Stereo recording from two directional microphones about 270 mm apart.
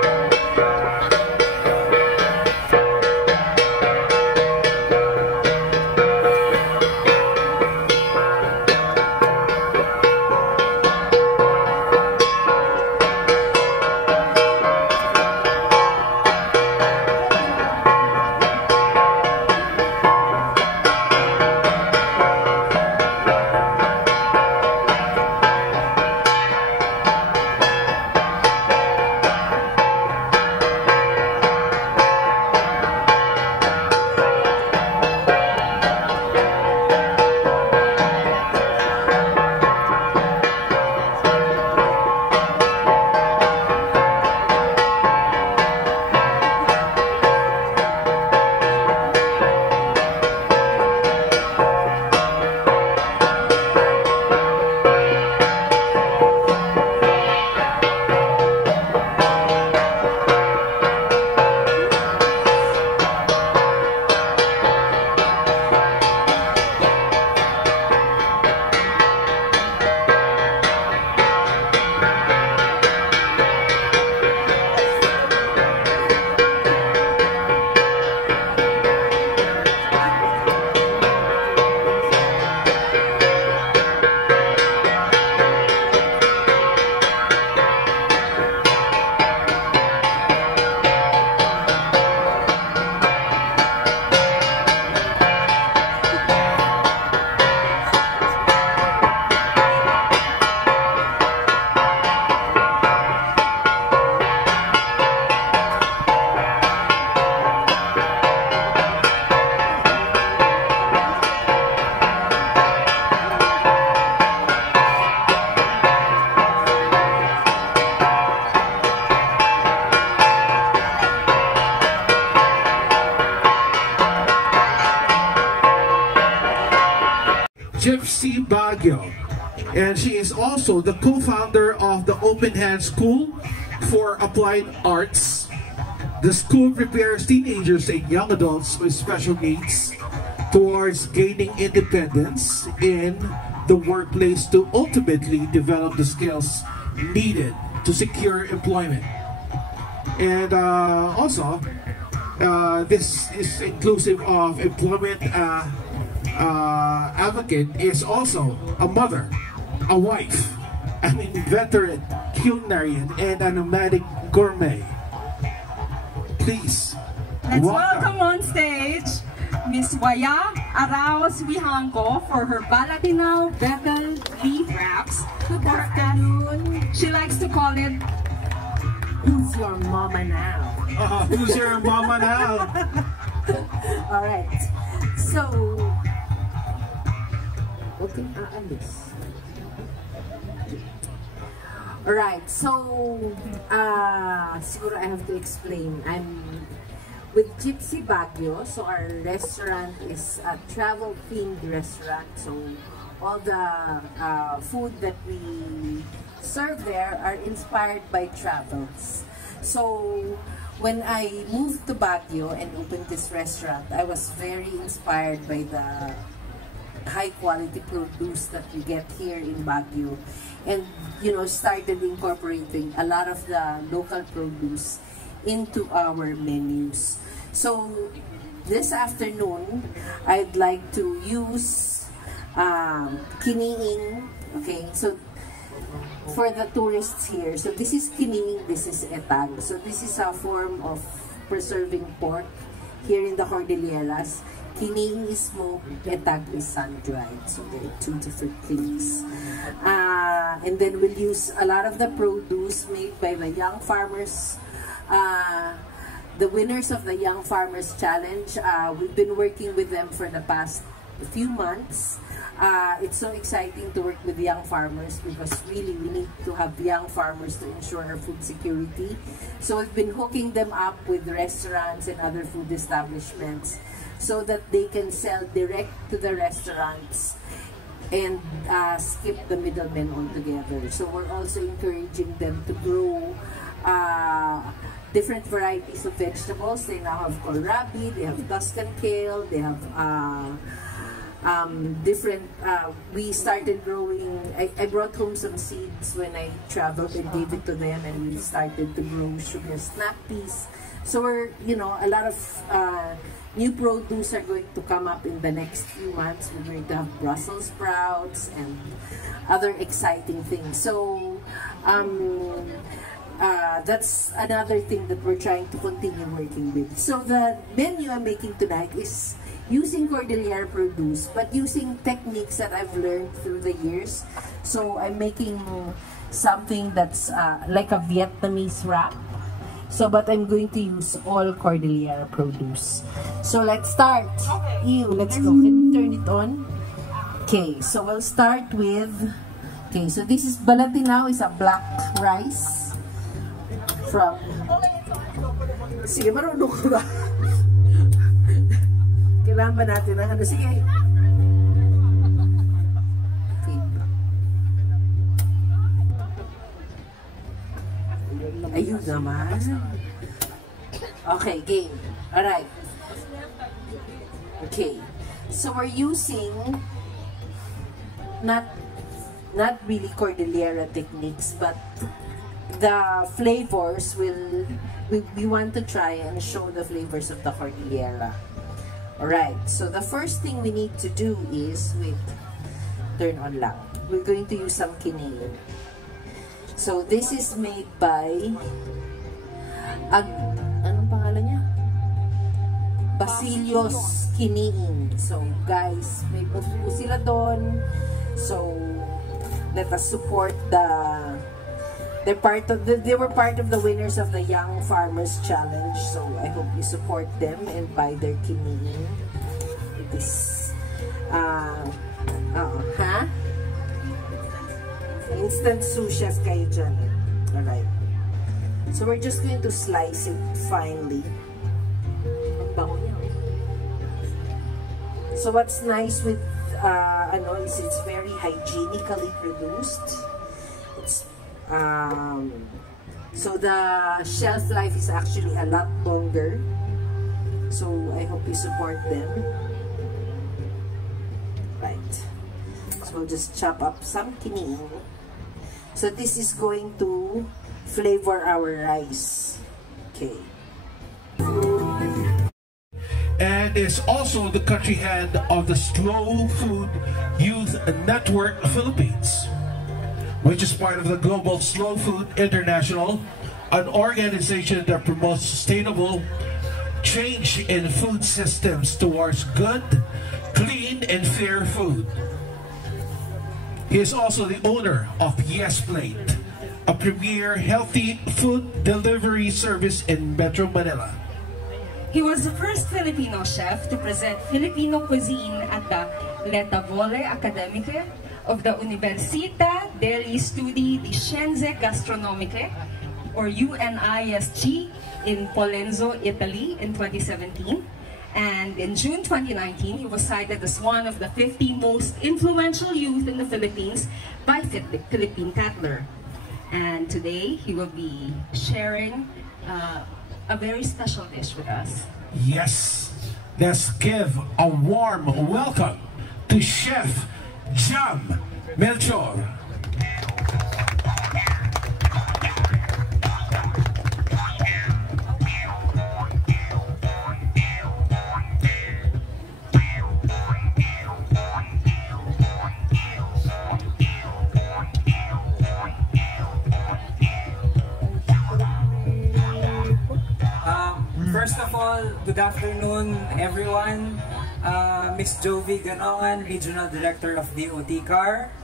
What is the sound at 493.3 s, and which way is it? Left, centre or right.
Music, left.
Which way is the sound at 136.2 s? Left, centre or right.
Left.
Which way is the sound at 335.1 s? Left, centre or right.
Right.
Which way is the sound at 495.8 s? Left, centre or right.
Left.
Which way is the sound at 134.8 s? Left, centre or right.
Left.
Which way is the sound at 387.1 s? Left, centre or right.
Left.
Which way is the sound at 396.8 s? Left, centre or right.
Left.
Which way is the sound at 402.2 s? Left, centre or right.
Left.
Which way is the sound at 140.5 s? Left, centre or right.
Left.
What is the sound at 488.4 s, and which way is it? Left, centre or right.
Music, left.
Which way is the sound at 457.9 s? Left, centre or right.
Left.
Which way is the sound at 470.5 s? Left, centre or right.
Left.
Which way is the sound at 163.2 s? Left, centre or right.
Centre.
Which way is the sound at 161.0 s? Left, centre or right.
Left.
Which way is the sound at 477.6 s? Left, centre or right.
Left.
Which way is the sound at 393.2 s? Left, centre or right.
Left.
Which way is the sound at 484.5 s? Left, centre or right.
Left.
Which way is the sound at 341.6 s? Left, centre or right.
Centre.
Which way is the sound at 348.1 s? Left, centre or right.
Left.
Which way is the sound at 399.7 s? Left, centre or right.
Left.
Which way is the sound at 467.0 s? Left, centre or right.
Left.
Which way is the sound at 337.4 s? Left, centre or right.
Right.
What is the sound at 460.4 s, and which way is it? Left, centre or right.
A man's voice, left.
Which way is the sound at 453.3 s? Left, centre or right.
Left.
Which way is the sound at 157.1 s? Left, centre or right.
Left.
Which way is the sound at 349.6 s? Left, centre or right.
Left.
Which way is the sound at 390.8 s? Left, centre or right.
Left.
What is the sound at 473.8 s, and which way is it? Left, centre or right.
A man's voice, left.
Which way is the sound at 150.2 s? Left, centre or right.
Left.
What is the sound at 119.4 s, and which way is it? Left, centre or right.
Music, centre.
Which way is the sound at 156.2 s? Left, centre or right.
Left.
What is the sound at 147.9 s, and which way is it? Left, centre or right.
Speech, left.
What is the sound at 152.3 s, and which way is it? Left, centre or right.
Speech, left.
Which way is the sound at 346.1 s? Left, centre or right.
Left.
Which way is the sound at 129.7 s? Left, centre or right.
Left.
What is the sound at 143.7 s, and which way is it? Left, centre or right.
Speech, left.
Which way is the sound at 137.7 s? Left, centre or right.
Left.